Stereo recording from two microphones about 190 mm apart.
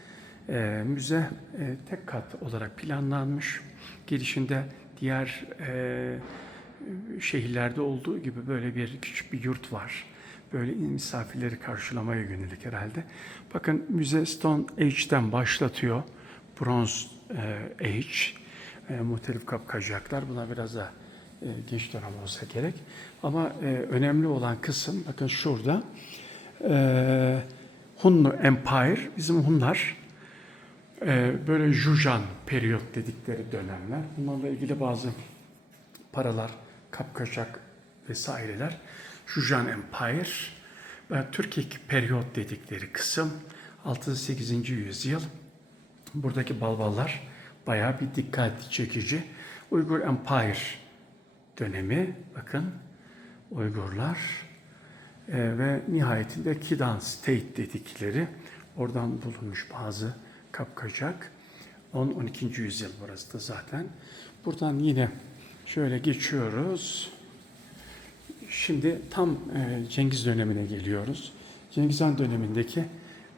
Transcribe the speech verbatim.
E, müze e, tek kat olarak planlanmış. Girişinde diğer e, şehirlerde olduğu gibi böyle bir küçük bir yurt var. Böyle misafirleri karşılamaya yönelik herhalde. Bakın müze Stone Age'den başlatıyor. Bronze e, Age. E, muhtelif kapkacaklar. Buna biraz da e, geç dönem olsa gerek. Ama e, önemli olan kısım bakın şurada. E, Hunlu Empire. Bizim Hunlar e, böyle Jujan periyot dedikleri dönemler. Bunlarla ilgili bazı paralar, kapkaçak vesaireler. Jujan Empire ve Türkik periyot dedikleri kısım altıncı sekizinci yüzyıl. Buradaki balballar bayağı bir dikkat çekici. Uygur Empire dönemi, bakın Uygurlar e, ve nihayetinde Khitan State dedikleri, oradan bulunmuş bazı kapkacak. on on ikinci yüzyıl burası da zaten. Buradan yine şöyle geçiyoruz. Şimdi tam e, Cengiz dönemine geliyoruz. Cengiz Han dönemindeki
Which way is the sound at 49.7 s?
10° left (ahead or behind).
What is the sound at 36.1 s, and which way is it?
Speech, 15° left (ahead or behind).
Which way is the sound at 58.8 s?
15° left (ahead or behind).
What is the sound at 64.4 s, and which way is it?
Speech, 25° left (ahead or behind).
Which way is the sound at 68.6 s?
20° left (ahead or behind).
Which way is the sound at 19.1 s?
15° left (ahead or behind).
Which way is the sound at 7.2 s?
Centre (ahead or behind).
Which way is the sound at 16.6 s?
10° left (ahead or behind).